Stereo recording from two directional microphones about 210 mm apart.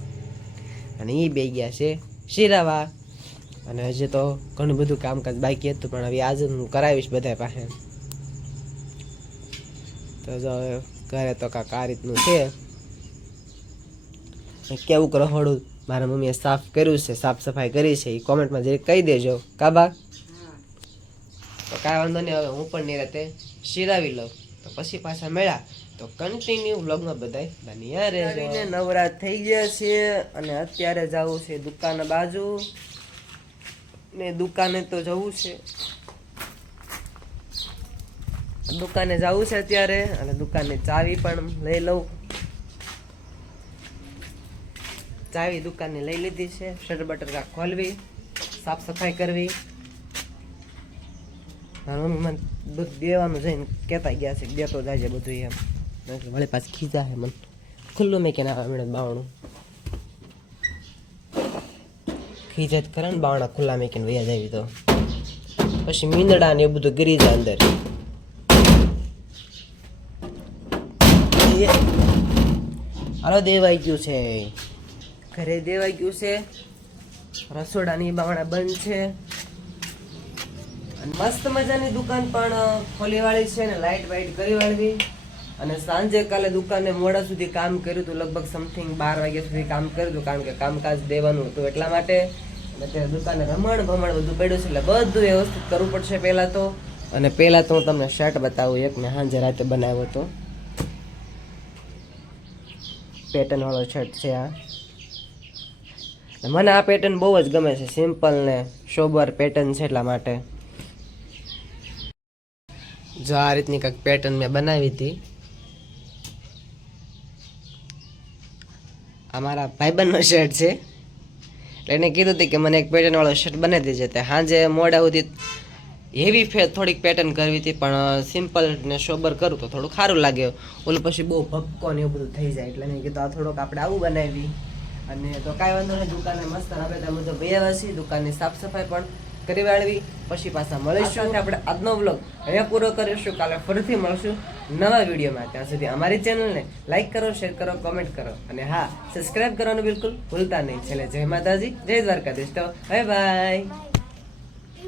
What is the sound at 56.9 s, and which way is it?
Speech, 20° left (ahead or behind).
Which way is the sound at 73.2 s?
20° left (ahead or behind).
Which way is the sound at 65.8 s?
25° left (ahead or behind).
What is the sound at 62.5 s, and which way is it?
Speech, 30° left (ahead or behind).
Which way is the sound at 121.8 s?
20° right (ahead or behind).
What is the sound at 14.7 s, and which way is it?
Speech, 5° left (ahead or behind).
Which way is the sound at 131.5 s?
20° right (ahead or behind).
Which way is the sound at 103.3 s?
10° left (ahead or behind).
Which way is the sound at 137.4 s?
10° right (ahead or behind).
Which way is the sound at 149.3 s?
5° left (ahead or behind).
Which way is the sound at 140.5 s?
10° right (ahead or behind).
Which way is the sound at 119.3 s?
15° right (ahead or behind).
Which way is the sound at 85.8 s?
10° left (ahead or behind).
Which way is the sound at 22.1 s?
Centre (ahead or behind).